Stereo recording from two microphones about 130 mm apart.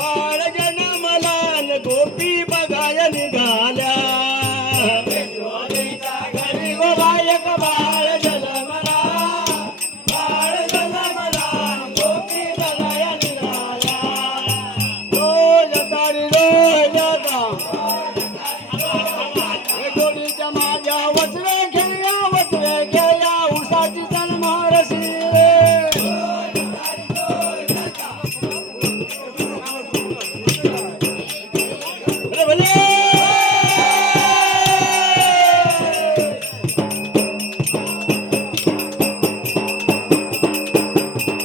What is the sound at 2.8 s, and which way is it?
Music, 65° left (ahead or behind).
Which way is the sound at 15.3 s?
50° left (ahead or behind).